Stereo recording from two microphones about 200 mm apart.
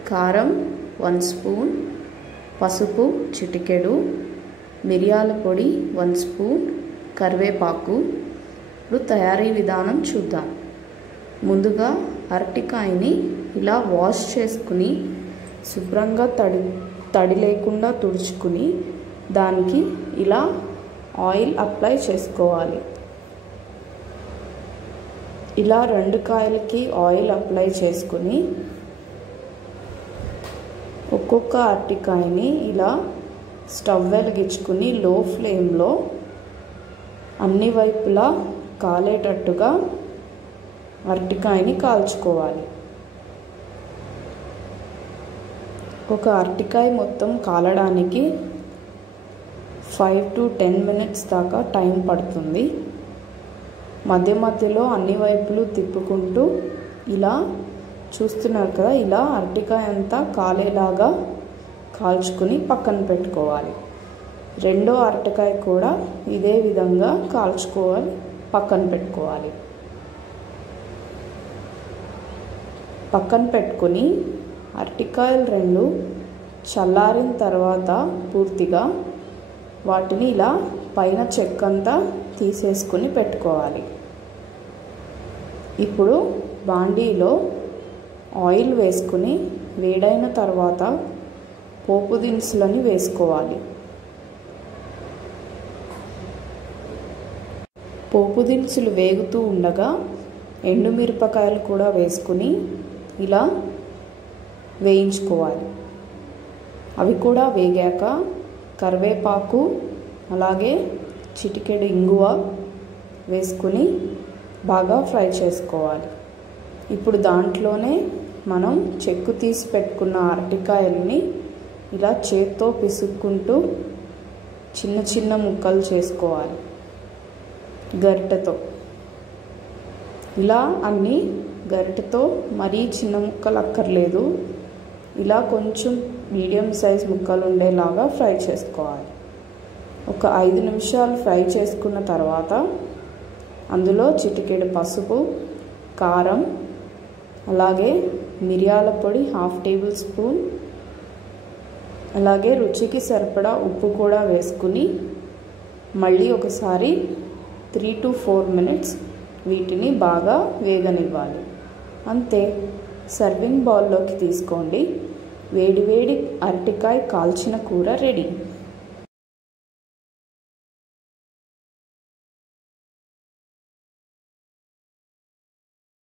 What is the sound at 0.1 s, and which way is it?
A woman's voice, 20° right (ahead or behind).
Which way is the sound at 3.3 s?
20° right (ahead or behind).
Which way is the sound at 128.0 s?
20° right (ahead or behind).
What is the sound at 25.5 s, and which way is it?
A woman's voice, 20° right (ahead or behind).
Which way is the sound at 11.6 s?
20° right (ahead or behind).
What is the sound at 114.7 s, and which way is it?
A woman's voice, 20° right (ahead or behind).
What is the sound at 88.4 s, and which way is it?
A woman's voice, 20° right (ahead or behind).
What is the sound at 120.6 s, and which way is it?
A woman's voice, 20° right (ahead or behind).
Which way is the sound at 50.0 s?
20° right (ahead or behind).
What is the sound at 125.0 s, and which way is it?
A woman's voice, 15° right (ahead or behind).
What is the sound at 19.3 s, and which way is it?
A woman's voice, 15° right (ahead or behind).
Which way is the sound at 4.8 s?
20° right (ahead or behind).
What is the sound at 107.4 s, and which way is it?
A woman's voice, 20° right (ahead or behind).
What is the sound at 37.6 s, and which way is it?
A woman's voice, 20° right (ahead or behind).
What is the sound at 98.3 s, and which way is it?
A woman's voice, 20° right (ahead or behind).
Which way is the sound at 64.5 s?
15° right (ahead or behind).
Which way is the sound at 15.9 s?
20° right (ahead or behind).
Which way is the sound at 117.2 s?
15° right (ahead or behind).